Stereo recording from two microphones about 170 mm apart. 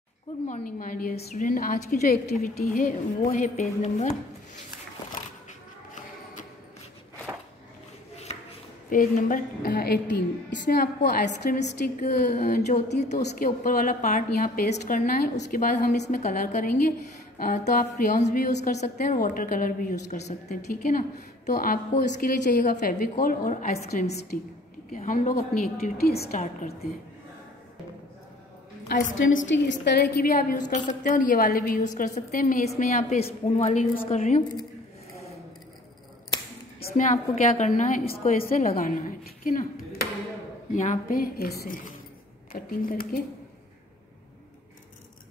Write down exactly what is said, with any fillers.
Good morning my dear student. आज की जो एक्टिविटी है वो है page number page number eighteen. इसमें आपको आइसक्रीम स्टिक जो होती है तो उसके ऊपर वाला पार्ट यहाँ पेस्ट करना है। उसके बाद हम इसमें कलर करेंगे, तो आप क्रेयॉन्स भी यूज़ कर सकते हैं और वाटर कलर भी यूज़ कर सकते हैं, ठीक है ना। तो आपको इसके लिए चाहिएगा फेविकॉल और आइसक्रीम स्टिक, ठीक है। हम लोग अपनी एक्टिविटी स्टार्ट करते हैं। आइसक्रीम स्टिक इस तरह की भी आप यूज़ कर सकते हैं और ये वाले भी यूज़ कर सकते हैं। मैं इसमें यहाँ पे स्पून वाली यूज़ कर रही हूँ। इसमें आपको क्या करना है, इसको ऐसे लगाना है, ठीक है ना। यहाँ पे ऐसे कटिंग करके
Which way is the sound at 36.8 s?
55° left (ahead or behind).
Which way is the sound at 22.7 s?
50° left (ahead or behind).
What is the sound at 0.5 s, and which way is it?
A woman's voice, 55° left (ahead or behind).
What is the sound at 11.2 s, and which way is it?
A woman's voice, 45° left (ahead or behind).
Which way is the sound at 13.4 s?
55° left (ahead or behind).